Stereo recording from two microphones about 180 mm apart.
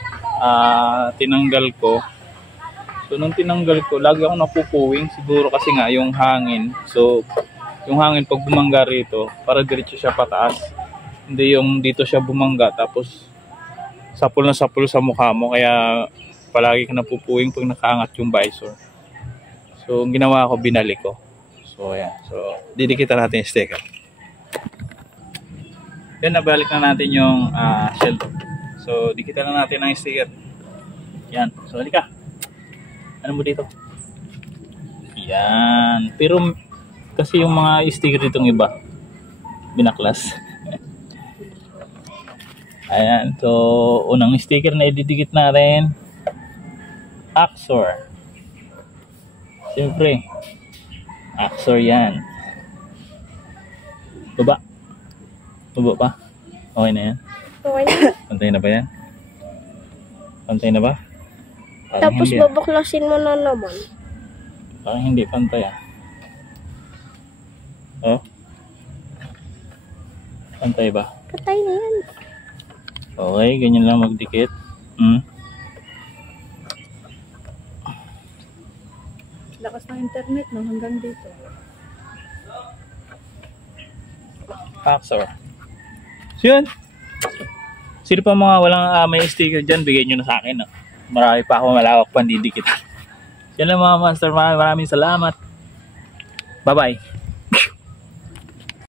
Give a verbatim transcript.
uh, tinanggal ko. So nung tinanggal ko, lagi ako napupuwing siguro kasi nga yung hangin. So yung hangin pag bumangga rito, para diretso siya pataas. Hindi yung dito siya bumangga tapos sapul na sapul sa mukha mo, kaya palagi ka napupuwing pag nakaangat yung visor. So ang ginawa ko, binalik ko. So ayan, so didikitan natin yung sticker. Yan, nabalik na natin yung uh, shell. So dikitan na natin ang sticker. Yan, so halika. Ano mo dito? Yan, pero kasi yung mga sticker ditong iba binaklas. Ayan, so unang sticker na ididikit natin, Axor. Siyempre Axor yan. Baba. Baba pa. Okay na yan. Okay na. Pantay na ba yan? Pantay na ba? Parang tapos hindi, babaklasin mo na naman. Parang hindi pantay ah. Oh. Pantay ba? Pantay na yan. Okay, ganyan lang magdikit. Hmm. Lakas ng internet, no? Hanggang dito. Axor. So yun. Sino pa mga walang uh, may sticker dyan, bigay nyo na sa akin. No? Marami pa ako malawak pandidikit. Yan lang mga master. Maraming salamat. Bye bye.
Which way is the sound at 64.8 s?
40° left (ahead or behind).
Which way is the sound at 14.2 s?
Centre (ahead or behind).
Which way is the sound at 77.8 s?
50° left (ahead or behind).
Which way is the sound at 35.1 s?
45° left (ahead or behind).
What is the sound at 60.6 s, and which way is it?
Speech, 50° left (ahead or behind).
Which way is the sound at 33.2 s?
15° left (ahead or behind).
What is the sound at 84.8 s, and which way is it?
Speech, 55° left (ahead or behind).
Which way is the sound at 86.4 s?
25° left (ahead or behind).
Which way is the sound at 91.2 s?
15° left (ahead or behind).